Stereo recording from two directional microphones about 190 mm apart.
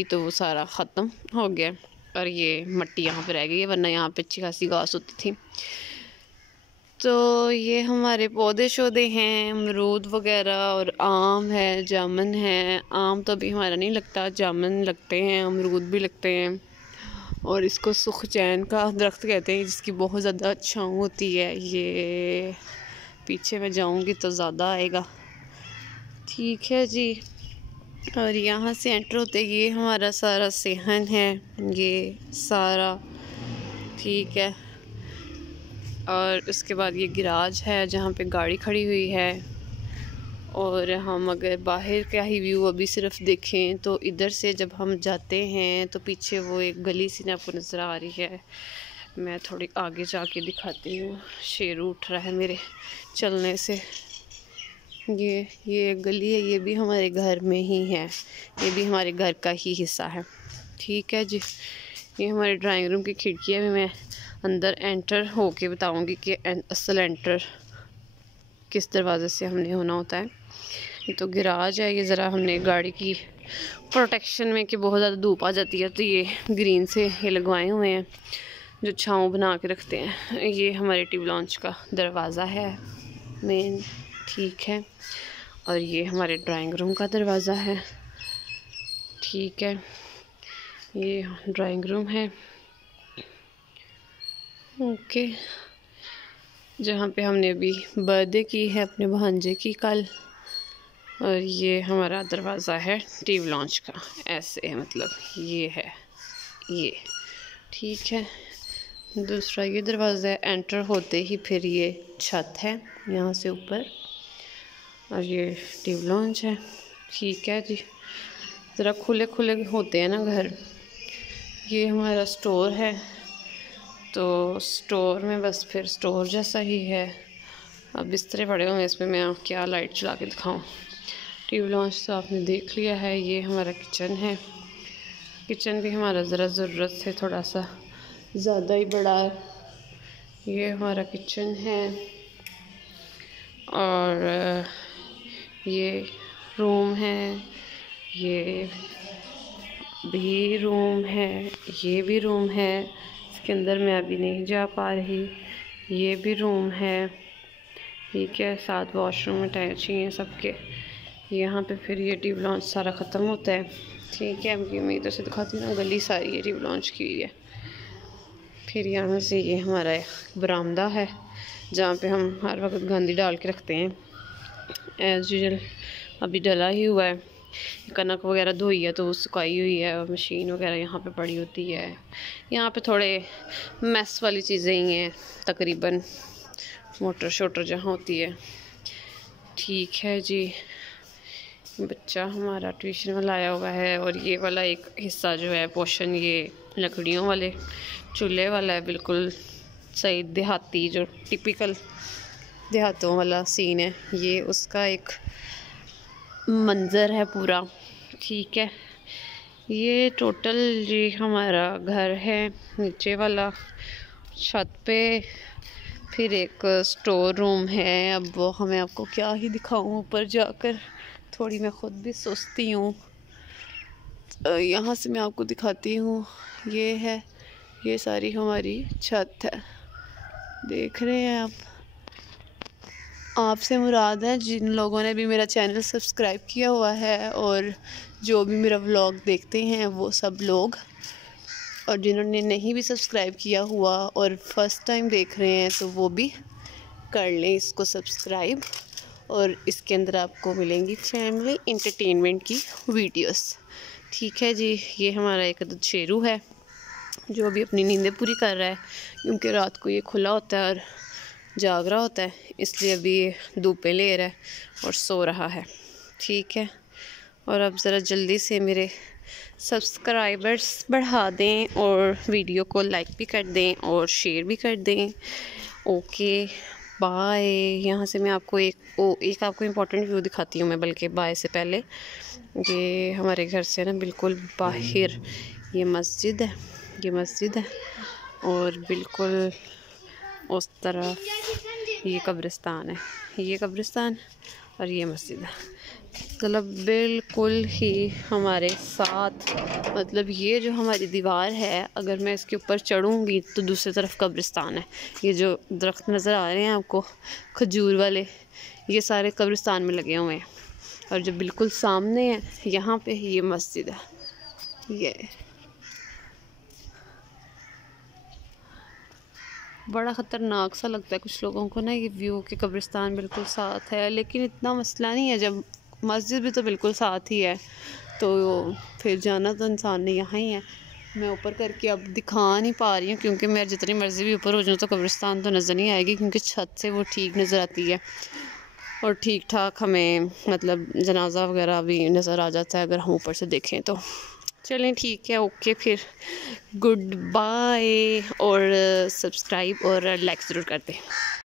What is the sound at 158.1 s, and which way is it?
Speech, 5° right (ahead or behind).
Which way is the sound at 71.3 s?
15° right (ahead or behind).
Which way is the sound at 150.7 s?
10° left (ahead or behind).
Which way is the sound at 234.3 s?
5° right (ahead or behind).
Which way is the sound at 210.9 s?
5° right (ahead or behind).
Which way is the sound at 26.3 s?
Centre (ahead or behind).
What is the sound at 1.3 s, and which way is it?
Speech, 5° left (ahead or behind).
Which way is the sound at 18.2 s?
5° left (ahead or behind).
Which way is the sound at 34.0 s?
5° left (ahead or behind).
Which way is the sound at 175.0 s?
Centre (ahead or behind).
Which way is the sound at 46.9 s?
10° left (ahead or behind).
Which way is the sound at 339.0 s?
10° left (ahead or behind).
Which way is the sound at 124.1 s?
5° left (ahead or behind).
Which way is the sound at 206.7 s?
10° right (ahead or behind).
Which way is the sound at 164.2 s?
5° left (ahead or behind).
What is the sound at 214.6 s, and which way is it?
Speech, 15° right (ahead or behind).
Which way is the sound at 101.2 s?
5° left (ahead or behind).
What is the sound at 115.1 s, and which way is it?
Speech, centre (ahead or behind).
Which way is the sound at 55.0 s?
20° left (ahead or behind).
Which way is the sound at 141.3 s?
20° right (ahead or behind).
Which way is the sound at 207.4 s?
5° left (ahead or behind).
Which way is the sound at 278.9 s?
15° left (ahead or behind).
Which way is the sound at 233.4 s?
Centre (ahead or behind).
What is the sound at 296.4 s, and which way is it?
Speech, 10° right (ahead or behind).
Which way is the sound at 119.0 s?
5° left (ahead or behind).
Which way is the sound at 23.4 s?
10° left (ahead or behind).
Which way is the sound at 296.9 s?
Centre (ahead or behind).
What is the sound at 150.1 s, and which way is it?
Speech, centre (ahead or behind).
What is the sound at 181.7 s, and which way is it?
Speech, 5° right (ahead or behind).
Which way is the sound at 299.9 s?
5° right (ahead or behind).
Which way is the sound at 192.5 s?
10° right (ahead or behind).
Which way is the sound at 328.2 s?
5° left (ahead or behind).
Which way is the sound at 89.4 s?
Centre (ahead or behind).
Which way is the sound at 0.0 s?
15° left (ahead or behind).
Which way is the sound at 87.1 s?
10° right (ahead or behind).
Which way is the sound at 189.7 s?
Centre (ahead or behind).